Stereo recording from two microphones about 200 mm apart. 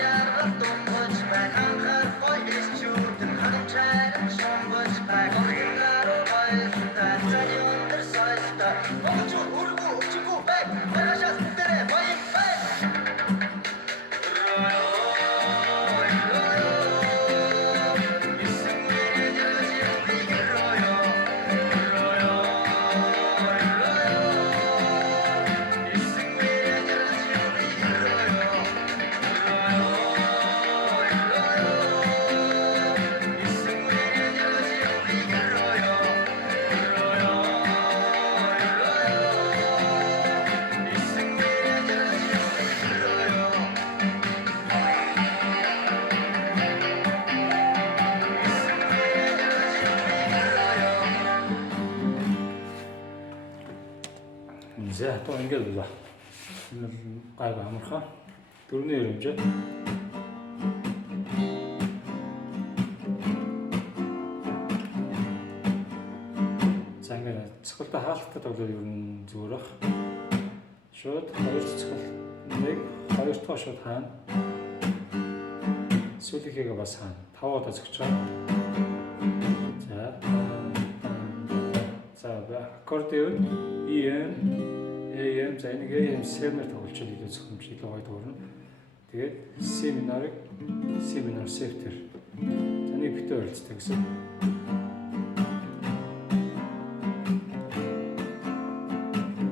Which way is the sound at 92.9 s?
10° left (ahead or behind).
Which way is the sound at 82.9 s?
10° left (ahead or behind).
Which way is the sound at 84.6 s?
25° left (ahead or behind).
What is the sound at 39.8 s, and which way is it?
Music, 50° right (ahead or behind).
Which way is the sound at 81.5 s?
20° left (ahead or behind).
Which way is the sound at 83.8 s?
10° left (ahead or behind).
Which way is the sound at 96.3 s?
25° left (ahead or behind).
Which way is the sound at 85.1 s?
10° left (ahead or behind).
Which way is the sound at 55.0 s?
10° left (ahead or behind).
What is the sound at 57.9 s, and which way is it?
Speech, 15° left (ahead or behind).